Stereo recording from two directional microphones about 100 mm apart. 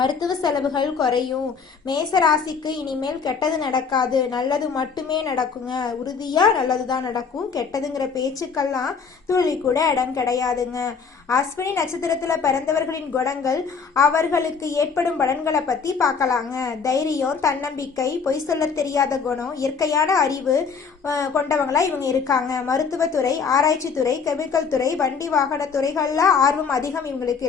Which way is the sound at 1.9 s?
45° left (ahead or behind).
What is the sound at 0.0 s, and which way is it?
A woman's voice, 45° left (ahead or behind).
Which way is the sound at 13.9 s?
30° left (ahead or behind).